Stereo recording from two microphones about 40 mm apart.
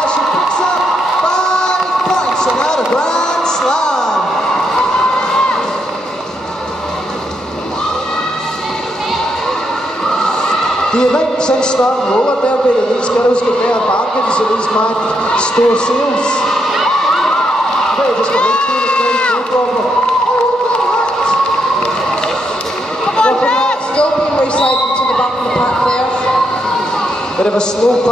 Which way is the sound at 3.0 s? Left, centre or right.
Centre.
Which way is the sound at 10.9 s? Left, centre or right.
Left.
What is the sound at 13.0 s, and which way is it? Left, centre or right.
A man's voice, left.